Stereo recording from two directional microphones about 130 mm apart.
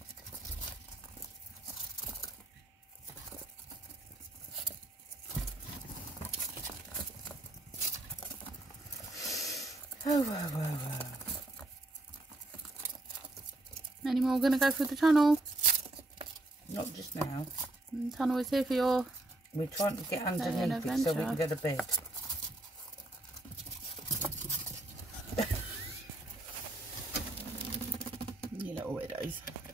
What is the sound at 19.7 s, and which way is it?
Speech, 30° left (ahead or behind).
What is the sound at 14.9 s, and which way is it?
Speech, centre (ahead or behind).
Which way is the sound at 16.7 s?
30° left (ahead or behind).